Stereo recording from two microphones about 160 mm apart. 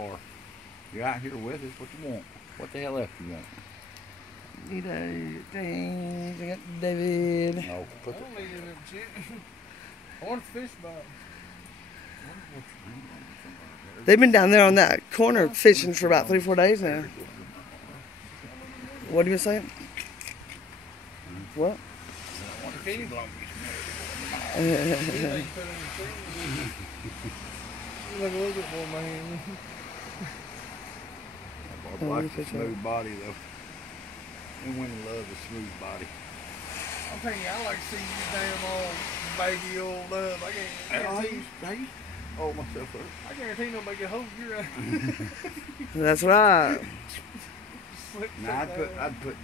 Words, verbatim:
Or you're out here with us, what you want? What the hell else you got? Need a thing. I got David. No, put I don't need any shit. I want a fish bite. They've been down there on that corner fishing for about three, four days now. What are you saying? What? I like the smooth body though. And women love the smooth body. I'm telling you, I like to see you damn old baggy old up. I can't guarantee. I used to hold myself up. I guarantee nobody can hold your ass. That's right. Nah, I'd put, I'd put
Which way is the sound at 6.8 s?
20° left (ahead or behind).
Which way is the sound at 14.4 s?
40° left (ahead or behind).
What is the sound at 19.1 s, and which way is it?
Speech, 20° left (ahead or behind).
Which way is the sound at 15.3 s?
20° left (ahead or behind).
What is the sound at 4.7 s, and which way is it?
Speech, 20° left (ahead or behind).